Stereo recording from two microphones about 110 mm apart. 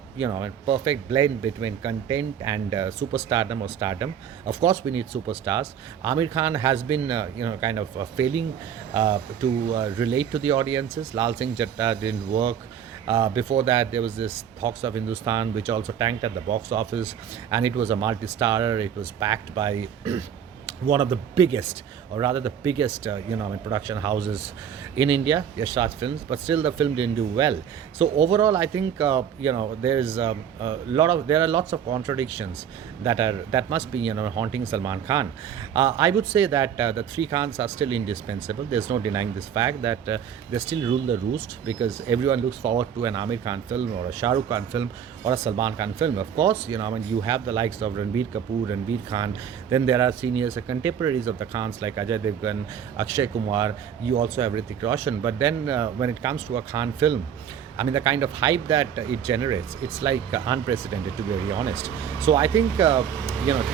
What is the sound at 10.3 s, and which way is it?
Speech, 50° right (ahead or behind).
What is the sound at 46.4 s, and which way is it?
Speech, 25° right (ahead or behind).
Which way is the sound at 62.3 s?
30° right (ahead or behind).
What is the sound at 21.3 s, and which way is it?
Speech, 35° right (ahead or behind).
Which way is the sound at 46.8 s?
35° right (ahead or behind).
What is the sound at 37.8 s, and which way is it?
Speech, 50° right (ahead or behind).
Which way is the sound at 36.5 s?
35° right (ahead or behind).